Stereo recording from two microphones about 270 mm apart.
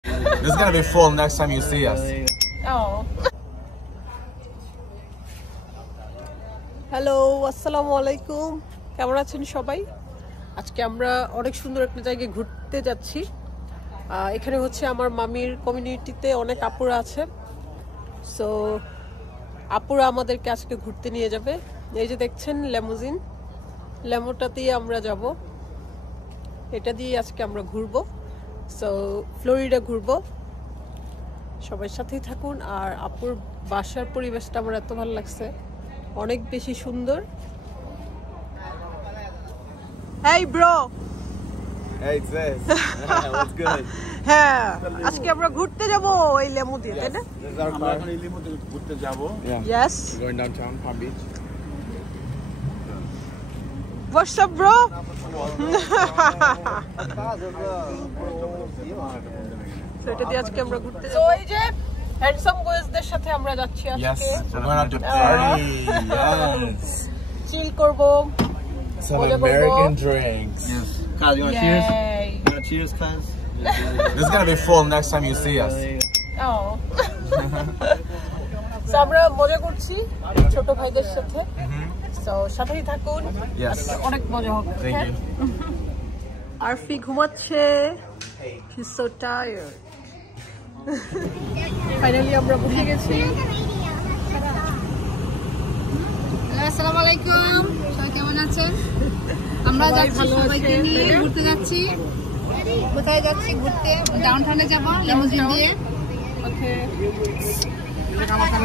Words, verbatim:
This is gonna be full next time you see us. Oh. Hello, assalamu alaikum. কেমন আছেন সবাই? আজকে আমরা অনেক সুন্দর একটা জায়গায় ঘুরতে যাচ্ছি। এখানে হচ্ছে আমার মামির কমিউনিটিতে অনেক আপুরা আছে। সো আপুরা আমাদেরকে আজকে ঘুরতে নিয়ে যাবে। এই যে দেখছেন লেমুজিন, লেমোটা দিয়ে আমরা যাব। এটা দিয়ে আজকে আমরা ঘুরবো। সো ফ্লোরিডা ঘুরবো। সবাই সাথেই থাকুন। আর আপুর বাসার পরিবেশটা আমার এত ভালো লাগছে, অনেক বেশি সুন্দর। Hey bro. Hey sis. What's good? হ্যাঁ, আজকে আমরা ঘুরতে যাব এই লেমুতে, তাই না? আমরা এখন এই লেমুতে ঘুরতে যাব। Yes. Going downtown Palm Beach. What's up bro? So এটা দিয়ে আজকে আমরা ঘুরতে যাব। So এই যে হ্যান্ডসাম বয়েজদের সাথে আমরা যাচ্ছি আজকে। Yes, we're going to party. Yes. চিল করব। Some American drinks. Yes. Kyle, you want to cheers? You want to cheers, Kyle? This is going to be full next time you see us. Oh. So আমরা মজা করছি ছোট ভাইদের সাথে। So সাথেই থাকুন। Yes. অনেক মজা হবে। Thank you. আরফি ঘুমাচ্ছে। He's so tired. Finally আমরা পৌঁছে গেছি। আসসালামু আলাইকুম, সবাই কেমন আছেন? আমরা যাচ্ছি সবাইকে নিয়ে ঘুরতে যাচ্ছি। কোথায় যাচ্ছি ঘুরতে? ডাউনটাউনে যাব লেমুজিন দিয়ে। ওকে।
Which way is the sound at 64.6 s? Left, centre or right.
Right.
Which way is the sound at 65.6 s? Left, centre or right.
Right.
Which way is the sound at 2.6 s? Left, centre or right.
Centre.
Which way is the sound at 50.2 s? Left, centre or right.
Left.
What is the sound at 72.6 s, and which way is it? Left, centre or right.
Speech, left.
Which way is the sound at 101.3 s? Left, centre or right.
Centre.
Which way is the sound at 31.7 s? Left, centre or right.
Centre.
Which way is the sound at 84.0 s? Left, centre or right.
Centre.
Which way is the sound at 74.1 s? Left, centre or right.
Centre.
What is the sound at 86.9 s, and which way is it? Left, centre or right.
A woman's voice, centre.